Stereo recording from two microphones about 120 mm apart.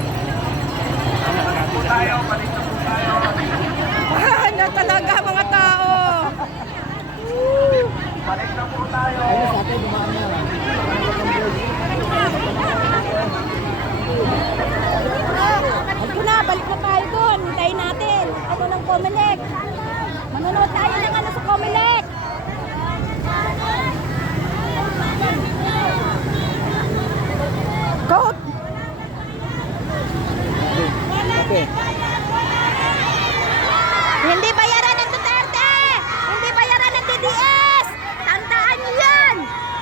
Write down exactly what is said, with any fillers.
Ah, na talaga mga tao. Balik na po tayo. Ayun sa atin, dumaan na. Ito na, balik na tayo doon. Hintayin natin. Ano ng Comelec. Manonood tayo ng ano sa Comelec. Coat! Okay. Hindi bayaran ng Duterte! Hindi bayaran ng D D S! Tandaan niyo yan!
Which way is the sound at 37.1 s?
30° right (ahead or behind).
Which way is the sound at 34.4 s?
70° right (ahead or behind).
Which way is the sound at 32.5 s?
65° right (ahead or behind).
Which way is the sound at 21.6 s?
45° right (ahead or behind).